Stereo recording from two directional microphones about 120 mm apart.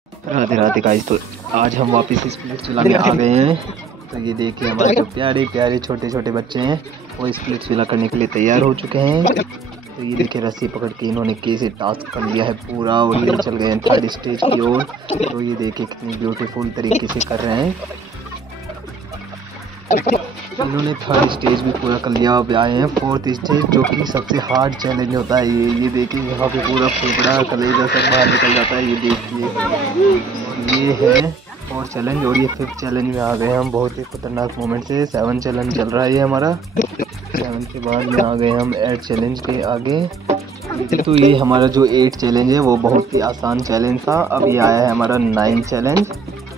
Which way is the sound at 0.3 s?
85° right.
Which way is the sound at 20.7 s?
40° right (ahead or behind).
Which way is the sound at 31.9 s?
20° right (ahead or behind).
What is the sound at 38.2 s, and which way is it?
Speech, 50° right (ahead or behind).